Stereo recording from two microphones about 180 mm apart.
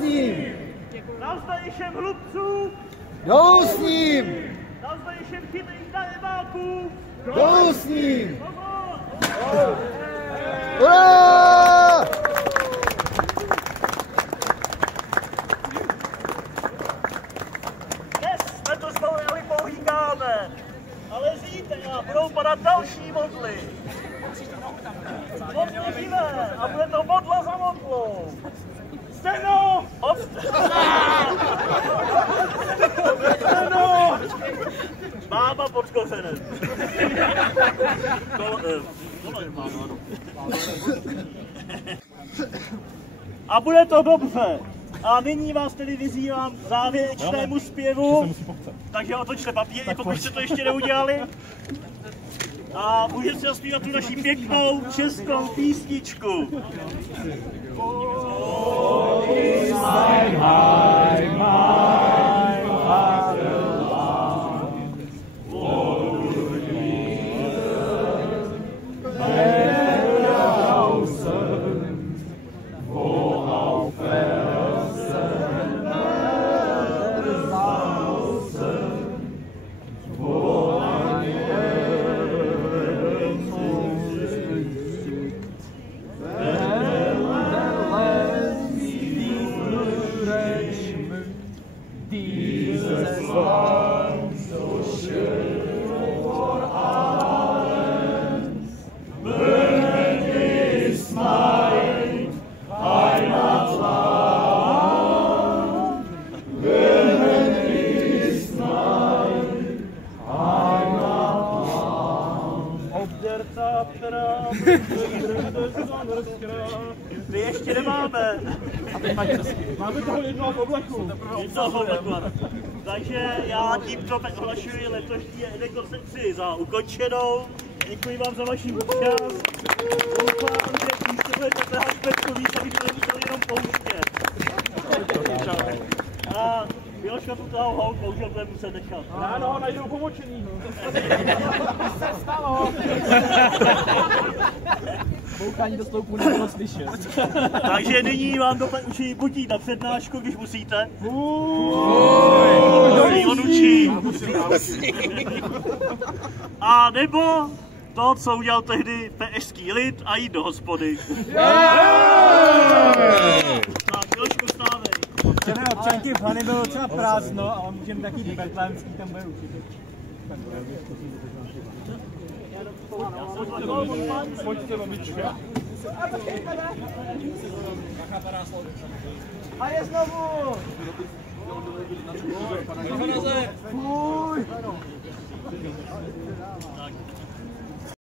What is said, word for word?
ním! Navzdaje všem hlubců! Dolů s ním! Navzdaje všem chytrých darebáků! Dolů s ním! Hurá! Dnes letos Boreali pohlídáme, ale zítra budou padat další modly. Modly živé a bude to modla za modlou. Steno! Steno! Máma pod kořenem. Tohle je máma, ano. A bude to dobře. A nyní vás tedy vyzývám k závěrečnému zpěvu. Takže otočte papíry, pokud jste to ještě neudělali. A můžete si zaspívat tu naši pěknou českou písničku. Dieses Land so schön vor allem, Böhmen ist mein Heimatland, Böhmen ist mein Heimatland. Ob der Tatra, my ještě nemáme. Máme toho jednoho v obleku. Jednoho v obleku. Takže já tímto ohlašuji letošní Edekoncepci za ukončenou. Děkuji vám za vaši účast. Doufám, že když se budete tahat zpětku víc, aby to nemuseli jenom pouštět. A Miloška tu toho hout bohužel bude muset nechat. Ráno ho najdou pomočenýho. Se stalo. Bouchání do stoupu nebylo slyšet. Takže nyní vám doplň učí buď jít na přednášku, když musíte. Fuj, on učí. A nebo to, co udělal tehdy péešský lid a jít do hospody. Tak, Milošku, stávej. Občané občanky v Hany bylo třeba prázdno, ale můžeme taky Betlémský, tam bude určitě. Pojďte, babička. A je znovu! Fuj!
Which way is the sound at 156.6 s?
Centre (ahead or behind).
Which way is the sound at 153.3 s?
5° left (ahead or behind).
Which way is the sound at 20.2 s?
10° left (ahead or behind).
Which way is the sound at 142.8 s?
65° left (ahead or behind).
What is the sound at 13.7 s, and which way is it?
Clapping, 20° right (ahead or behind).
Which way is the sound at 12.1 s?
10° right (ahead or behind).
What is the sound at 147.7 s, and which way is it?
Speech, 5° left (ahead or behind).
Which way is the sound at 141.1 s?
45° right (ahead or behind).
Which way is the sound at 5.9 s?
5° left (ahead or behind).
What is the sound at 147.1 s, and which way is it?
Speech, 30° left (ahead or behind).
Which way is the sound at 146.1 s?
15° left (ahead or behind).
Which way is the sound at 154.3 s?
60° right (ahead or behind).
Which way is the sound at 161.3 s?
55° right (ahead or behind).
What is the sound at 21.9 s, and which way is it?
Speech, centre (ahead or behind).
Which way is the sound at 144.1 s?
50° right (ahead or behind).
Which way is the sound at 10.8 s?
25° left (ahead or behind).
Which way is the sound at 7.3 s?
50° left (ahead or behind).